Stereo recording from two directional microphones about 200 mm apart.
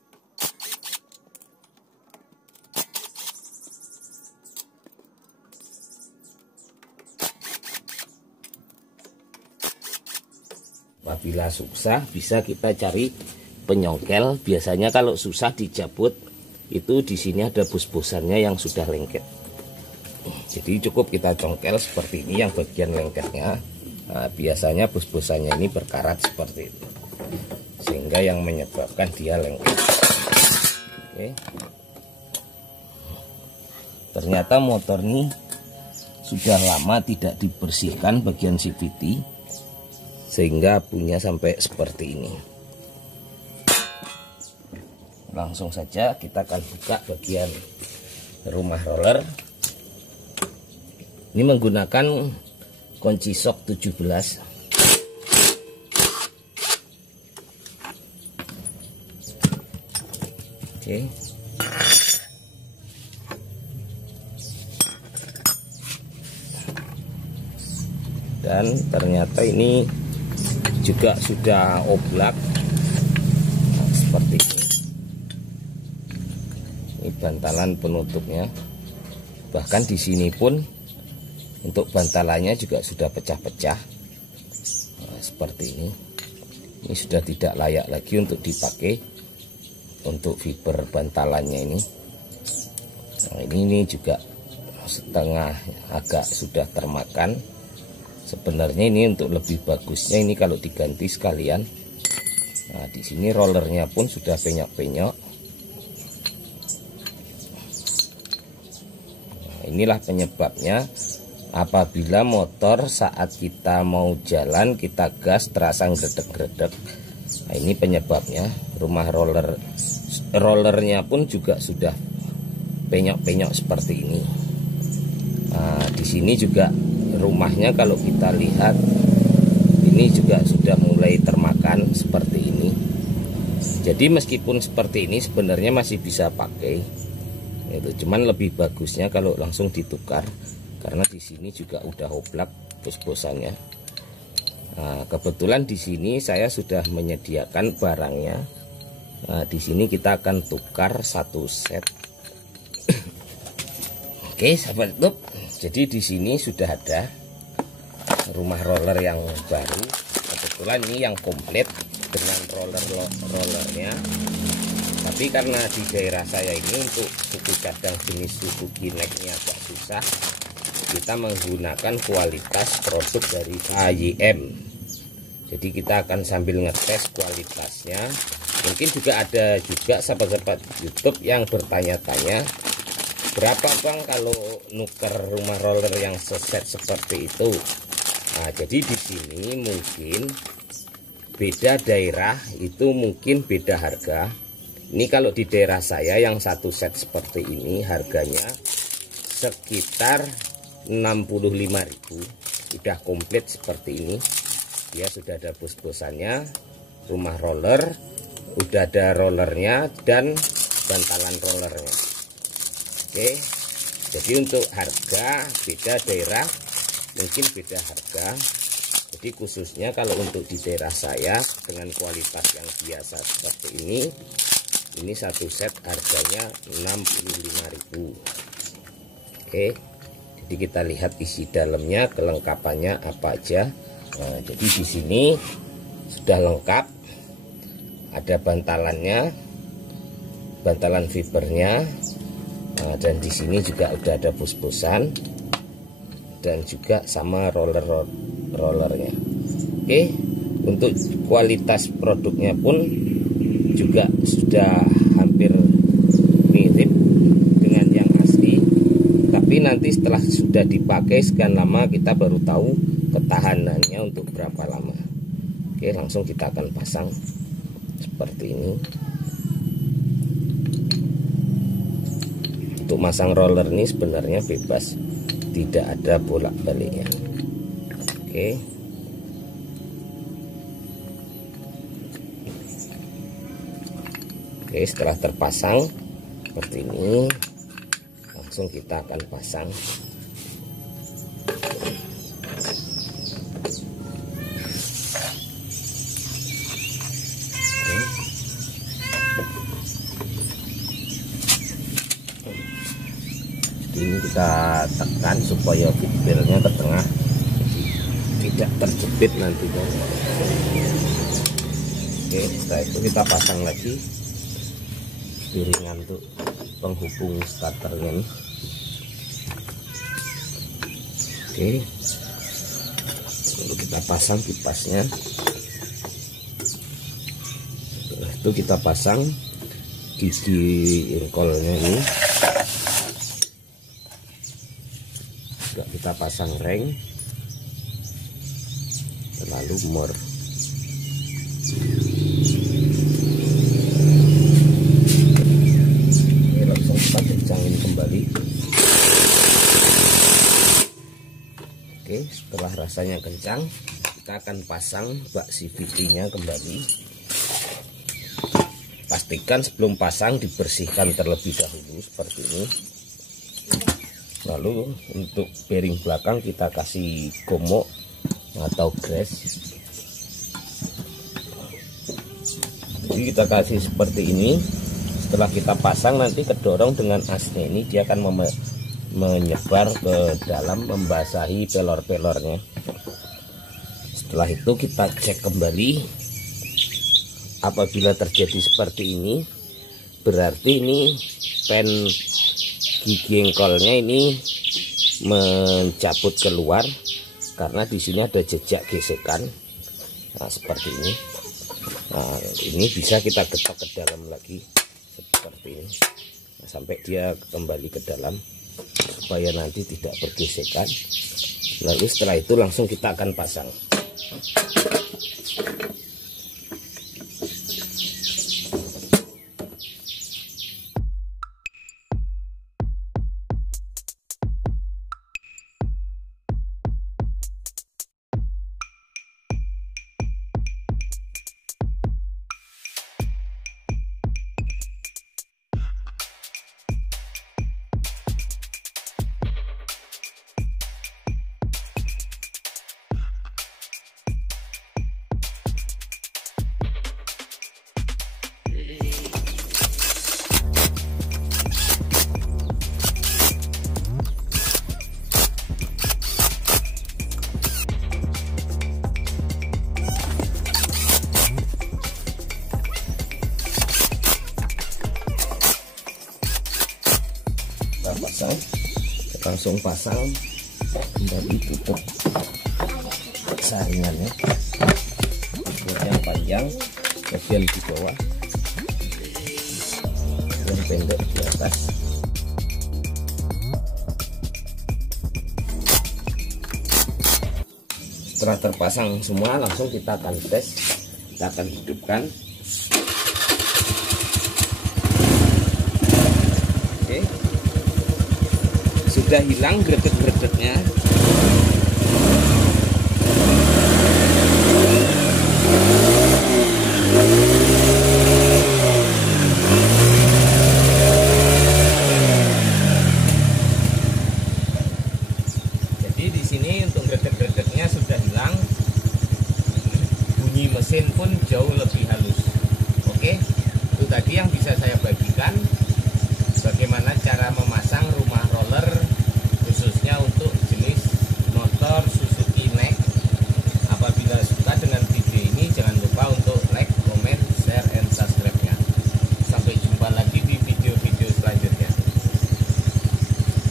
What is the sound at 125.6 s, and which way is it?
Speech, 55° left (ahead or behind).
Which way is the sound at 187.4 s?
50° left (ahead or behind).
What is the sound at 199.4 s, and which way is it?
Speech, 50° left (ahead or behind).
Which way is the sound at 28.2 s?
40° left (ahead or behind).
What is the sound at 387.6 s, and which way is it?
Speech, 20° left (ahead or behind).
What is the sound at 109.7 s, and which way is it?
Speech, 50° left (ahead or behind).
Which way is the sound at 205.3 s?
50° left (ahead or behind).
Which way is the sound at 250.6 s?
45° left (ahead or behind).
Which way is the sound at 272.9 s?
40° left (ahead or behind).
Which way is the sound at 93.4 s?
55° left (ahead or behind).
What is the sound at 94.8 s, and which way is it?
Speech, 55° left (ahead or behind).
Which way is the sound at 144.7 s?
55° left (ahead or behind).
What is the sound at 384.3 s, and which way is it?
Speech, 30° left (ahead or behind).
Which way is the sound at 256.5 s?
45° left (ahead or behind).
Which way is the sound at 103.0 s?
50° left (ahead or behind).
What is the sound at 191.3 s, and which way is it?
Speech, 45° left (ahead or behind).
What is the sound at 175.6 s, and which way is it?
Speech, 45° left (ahead or behind).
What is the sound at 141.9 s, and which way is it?
Speech, 50° left (ahead or behind).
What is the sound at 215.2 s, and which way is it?
Speech, 50° left (ahead or behind).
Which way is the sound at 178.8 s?
50° left (ahead or behind).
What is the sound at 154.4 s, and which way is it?
Speech, 55° left (ahead or behind).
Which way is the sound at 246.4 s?
45° left (ahead or behind).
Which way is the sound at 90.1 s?
55° left (ahead or behind).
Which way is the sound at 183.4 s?
45° left (ahead or behind).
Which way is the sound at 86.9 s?
55° left (ahead or behind).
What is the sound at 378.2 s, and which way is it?
Speech, 45° left (ahead or behind).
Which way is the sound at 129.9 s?
55° left (ahead or behind).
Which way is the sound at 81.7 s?
50° left (ahead or behind).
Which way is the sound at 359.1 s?
55° left (ahead or behind).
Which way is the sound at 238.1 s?
45° left (ahead or behind).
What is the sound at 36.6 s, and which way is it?
Speech, 30° left (ahead or behind).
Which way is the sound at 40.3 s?
45° left (ahead or behind).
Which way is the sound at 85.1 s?
55° left (ahead or behind).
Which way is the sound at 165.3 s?
50° left (ahead or behind).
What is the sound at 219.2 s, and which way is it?
Speech, 50° left (ahead or behind).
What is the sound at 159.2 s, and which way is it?
Crumpling, 10° left (ahead or behind).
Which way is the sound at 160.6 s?
50° left (ahead or behind).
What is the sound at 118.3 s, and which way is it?
Speech, 55° left (ahead or behind).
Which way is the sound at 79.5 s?
55° left (ahead or behind).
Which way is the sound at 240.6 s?
45° left (ahead or behind).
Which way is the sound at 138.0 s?
60° left (ahead or behind).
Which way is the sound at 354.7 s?
55° left (ahead or behind).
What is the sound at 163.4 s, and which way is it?
Speech, 45° left (ahead or behind).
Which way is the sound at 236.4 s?
45° left (ahead or behind).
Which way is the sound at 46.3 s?
30° left (ahead or behind).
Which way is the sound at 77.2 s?
50° left (ahead or behind).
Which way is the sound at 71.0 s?
55° left (ahead or behind).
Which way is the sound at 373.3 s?
30° left (ahead or behind).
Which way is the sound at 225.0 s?
45° left (ahead or behind).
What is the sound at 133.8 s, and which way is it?
Speech, 55° left (ahead or behind).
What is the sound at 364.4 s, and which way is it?
Speech, 35° left (ahead or behind).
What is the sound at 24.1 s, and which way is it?
Speech, 40° left (ahead or behind).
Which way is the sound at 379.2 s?
30° left (ahead or behind).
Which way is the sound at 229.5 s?
45° left (ahead or behind).